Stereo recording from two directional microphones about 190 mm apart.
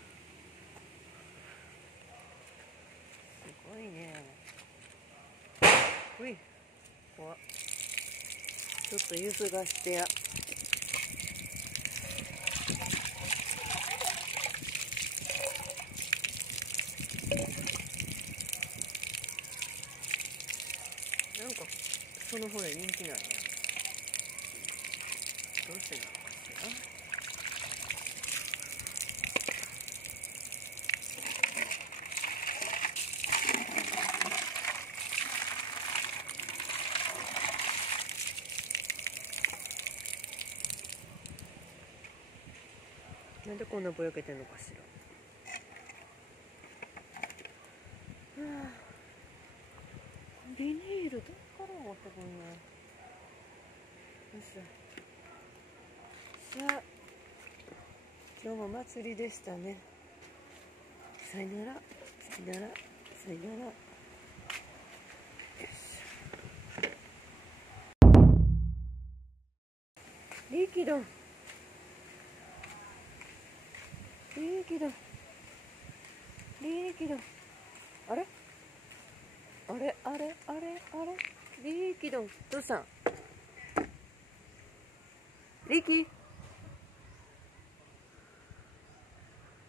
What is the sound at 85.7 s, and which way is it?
Speech, 15° left (ahead or behind).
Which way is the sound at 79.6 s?
Centre (ahead or behind).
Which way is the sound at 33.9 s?
20° left (ahead or behind).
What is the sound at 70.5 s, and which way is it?
Speech, 10° right (ahead or behind).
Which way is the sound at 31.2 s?
40° left (ahead or behind).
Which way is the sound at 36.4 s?
30° left (ahead or behind).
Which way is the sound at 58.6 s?
15° left (ahead or behind).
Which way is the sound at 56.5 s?
20° right (ahead or behind).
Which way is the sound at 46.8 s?
55° left (ahead or behind).